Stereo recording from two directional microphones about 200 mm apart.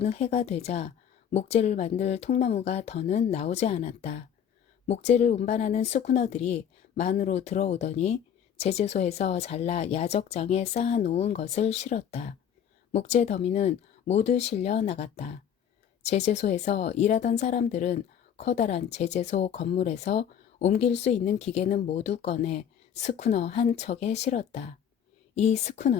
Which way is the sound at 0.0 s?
30° left (ahead or behind).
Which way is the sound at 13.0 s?
35° left (ahead or behind).